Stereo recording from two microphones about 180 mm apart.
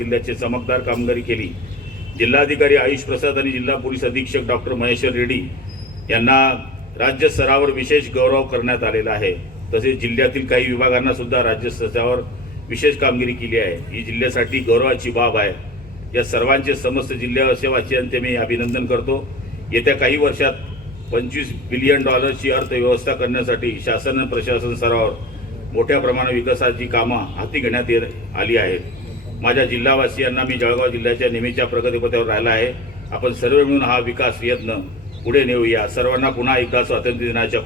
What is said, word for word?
जिल्ह्याची चमकदार कामगिरी केली। जिल्हाधिकारी आयुष प्रसाद आणि जिल्हा पोलीस अधीक्षक डॉक्टर महेश्वर रेड्डी यांना राज्य स्तरावर विशेष गौरव करण्यात आलेला आहे। तसेच जिल्ह्यातील काही विभागांना सुद्धा राज्य स्तरावर विशेष कामगिरी केली आहे। ही जिल्ह्यासाठी गौरवाची बाब आहे। या सर्वांचे समस्त जिल्ह्यावासियांचे मी अभिनंदन करतो। येत्या काही वर्षात पंचवीस बिलियन डॉलरची अर्थव्यवस्था करण्यासाठी शासन प्रशासन स्तरावर मोठ्या प्रमाणात विकासाची कामं हाती घेण्यात येत आली आहेत। माझ्या जिल्हावासियांना मी जळगाव जिल्ह्याच्या नेहमीच्या प्रगतीपथावर राहिला आहे। आपण सर्व मिळून हा विकास यत्न पुढे नेऊया। सर्वांना पुन्हा एकदा स्वातंत्र्य दिनाच्या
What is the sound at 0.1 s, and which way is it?
A man's voice, 60° left (ahead or behind).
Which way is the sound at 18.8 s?
55° left (ahead or behind).